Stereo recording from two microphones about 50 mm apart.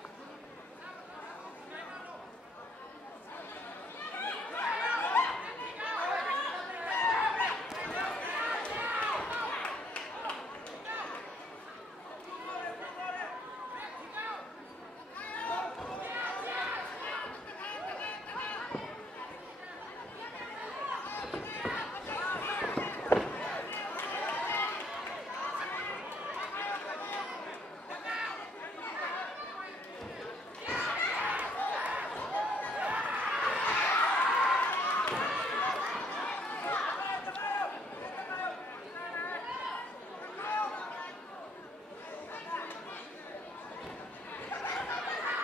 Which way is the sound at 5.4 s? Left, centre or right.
Right.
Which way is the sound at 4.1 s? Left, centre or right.
Left.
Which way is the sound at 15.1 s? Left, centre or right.
Left.